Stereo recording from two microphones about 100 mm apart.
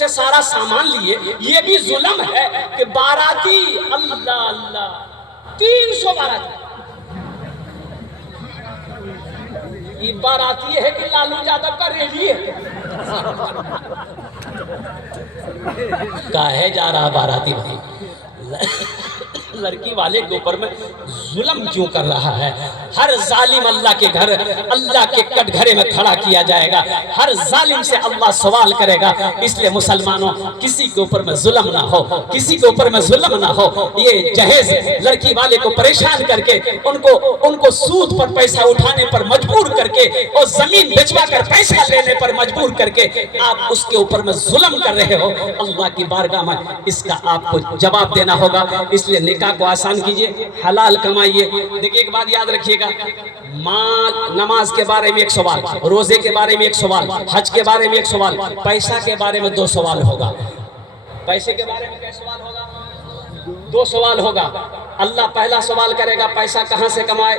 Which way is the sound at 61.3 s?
45° right (ahead or behind).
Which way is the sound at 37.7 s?
45° right (ahead or behind).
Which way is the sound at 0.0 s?
45° right (ahead or behind).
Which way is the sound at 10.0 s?
40° right (ahead or behind).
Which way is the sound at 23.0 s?
50° right (ahead or behind).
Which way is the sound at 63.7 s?
45° right (ahead or behind).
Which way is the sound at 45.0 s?
45° right (ahead or behind).